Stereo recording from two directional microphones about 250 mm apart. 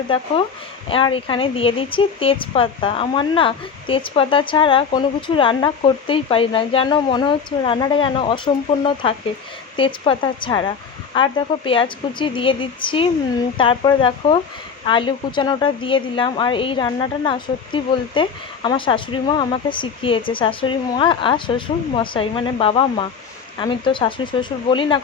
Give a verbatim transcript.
দেখো আর এখানে দিয়ে দিচ্ছি তেজপাতা। আমার না তেজপাতা ছাড়া কোনো কিছু রান্না করতেই পারি না, যেন মনে হচ্ছে রান্নাটা যেন অসম্পূর্ণ থাকে তেজপাতা ছাড়া। আর দেখো পেঁয়াজ কুচি দিয়ে দিচ্ছি, তারপরে দেখো আলু কুচানোটা দিয়ে দিলাম। আর এই রান্নাটা না সত্যি বলতে আমার শাশুড়ি মা আমাকে শিখিয়েছে, শাশুড়ি মা আর শ্বশুর মশাই মানে বাবা মা, আমি তো শাশুড়ি শ্বশুর বলি না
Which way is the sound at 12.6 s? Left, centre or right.
Centre.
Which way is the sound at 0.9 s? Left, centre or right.
Left.